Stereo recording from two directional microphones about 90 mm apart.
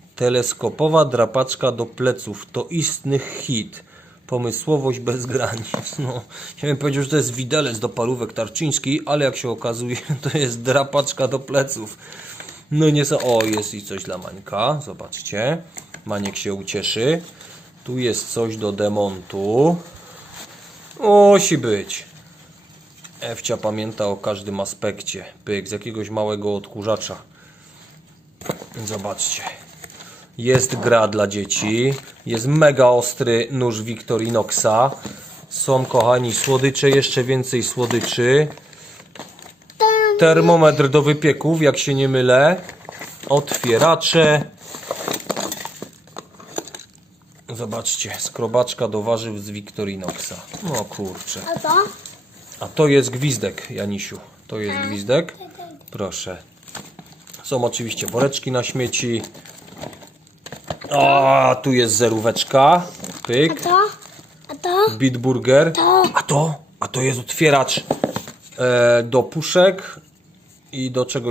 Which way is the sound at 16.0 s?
10° right (ahead or behind).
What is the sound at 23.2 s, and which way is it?
Speech, 5° right (ahead or behind).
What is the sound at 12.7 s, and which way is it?
Speech, 5° right (ahead or behind).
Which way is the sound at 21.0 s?
5° right (ahead or behind).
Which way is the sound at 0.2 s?
10° right (ahead or behind).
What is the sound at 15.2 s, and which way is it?
Speech, 25° right (ahead or behind).